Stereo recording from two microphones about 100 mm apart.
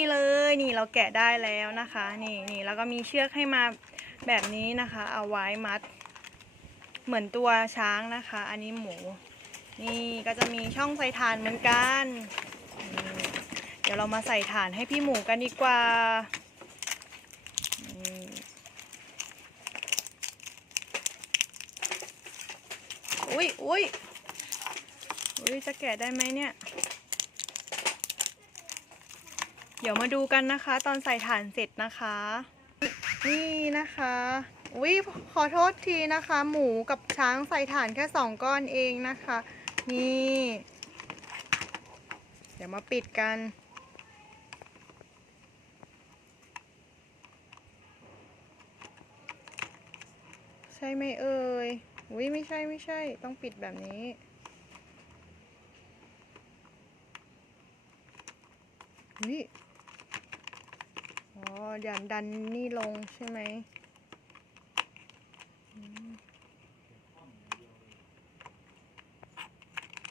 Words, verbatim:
นี่เลยนี่เราแกะได้แล้วนะคะนี่นี่แล้วก็มีเชือกให้มาแบบนี้นะคะเอาไว้มัดเหมือนตัวช้างนะคะอันนี้หมูนี่ก็จะมีช่องใส่ถ่านเหมือนกันเดี๋ยวเรามาใส่ถ่านให้พี่หมูกันดีกว่าอุ้ยอุ้ยอุ้ยจะแกะได้ไหมเนี่ยเดี๋ยวมาดูกันนะคะตอนใส่ถ่านเสร็จนะคะนี่นะคะอุ้ยขอโทษทีนะคะหมูกับช้างใส่ถ่านแค่สองก้อนเองนะคะนี่เดี๋ยวมาปิดกันใช่ไหมเอ่ยอุ้ยไม่ใช่ไม่ใช่ต้องปิดแบบนี้อุ้ยอ๋อดันดันนี่ลงใช่ไหม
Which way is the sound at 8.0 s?
5° left (ahead or behind).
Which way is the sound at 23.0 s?
15° right (ahead or behind).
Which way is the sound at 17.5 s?
35° right (ahead or behind).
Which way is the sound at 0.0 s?
20° right (ahead or behind).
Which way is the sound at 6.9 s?
20° right (ahead or behind).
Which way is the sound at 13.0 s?
10° right (ahead or behind).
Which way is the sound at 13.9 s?
5° left (ahead or behind).